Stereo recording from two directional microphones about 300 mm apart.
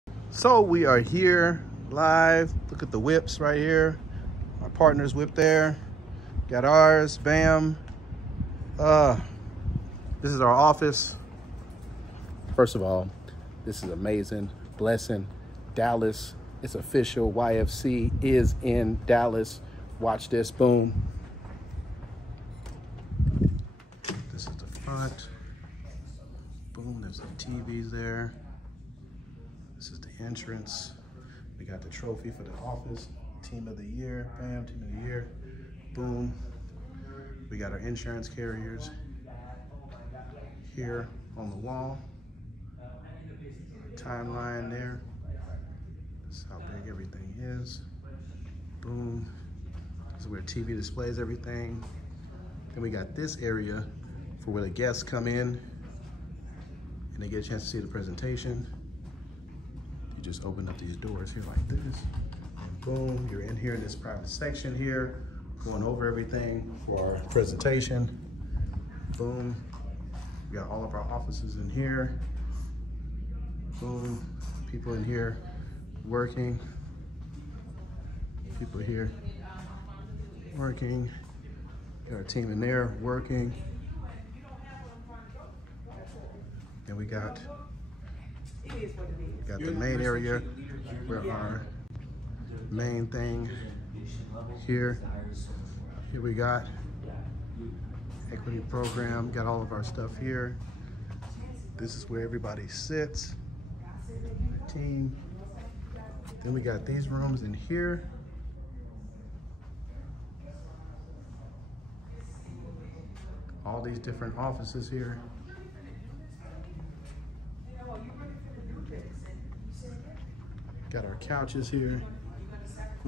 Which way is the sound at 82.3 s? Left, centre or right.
Centre.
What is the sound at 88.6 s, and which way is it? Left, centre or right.
Speech, centre.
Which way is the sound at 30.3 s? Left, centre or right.
Centre.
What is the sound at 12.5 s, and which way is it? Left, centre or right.
Speech, centre.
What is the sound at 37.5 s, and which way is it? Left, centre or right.
Speech, centre.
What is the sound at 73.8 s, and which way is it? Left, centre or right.
A man's voice, centre.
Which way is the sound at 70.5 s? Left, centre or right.
Centre.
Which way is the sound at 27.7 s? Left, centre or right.
Centre.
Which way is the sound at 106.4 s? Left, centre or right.
Centre.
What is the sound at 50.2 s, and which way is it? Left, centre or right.
Speech, centre.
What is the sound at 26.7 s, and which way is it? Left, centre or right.
Music, centre.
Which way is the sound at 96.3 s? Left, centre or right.
Centre.